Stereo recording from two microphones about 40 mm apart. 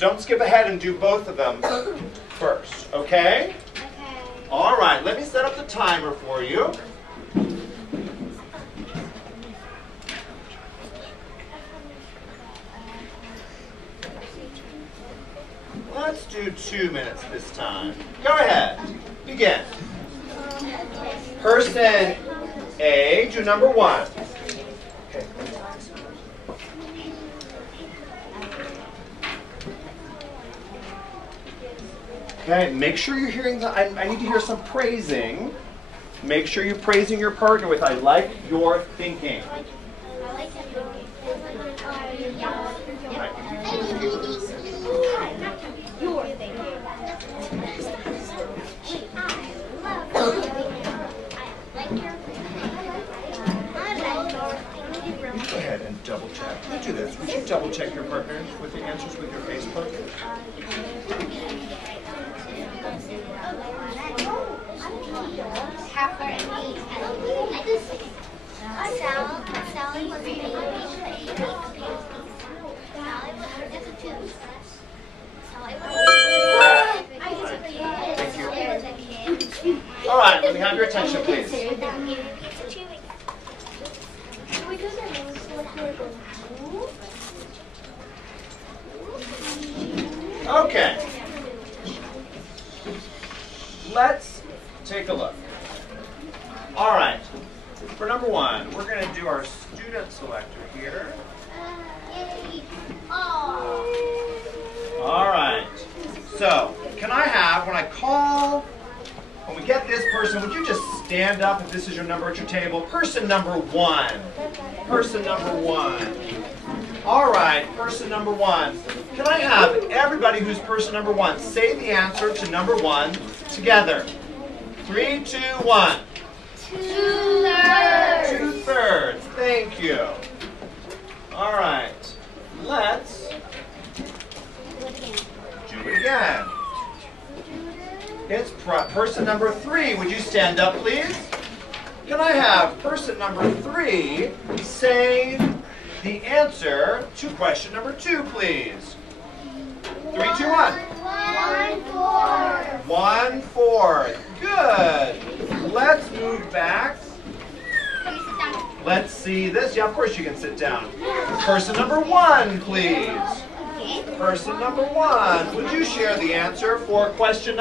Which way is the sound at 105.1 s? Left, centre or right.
Centre.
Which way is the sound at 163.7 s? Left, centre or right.
Centre.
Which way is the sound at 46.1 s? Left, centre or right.
Right.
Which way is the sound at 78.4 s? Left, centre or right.
Centre.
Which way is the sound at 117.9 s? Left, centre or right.
Centre.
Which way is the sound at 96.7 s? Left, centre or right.
Centre.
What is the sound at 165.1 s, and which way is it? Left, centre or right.
Speech, centre.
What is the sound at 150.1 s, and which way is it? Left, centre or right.
Speech, centre.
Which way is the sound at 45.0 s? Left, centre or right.
Right.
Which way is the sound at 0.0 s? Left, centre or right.
Centre.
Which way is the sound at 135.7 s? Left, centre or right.
Centre.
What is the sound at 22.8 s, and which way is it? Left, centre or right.
Speech, centre.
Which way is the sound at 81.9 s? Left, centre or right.
Right.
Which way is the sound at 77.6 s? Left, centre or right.
Centre.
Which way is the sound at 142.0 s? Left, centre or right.
Centre.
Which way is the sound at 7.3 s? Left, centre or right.
Right.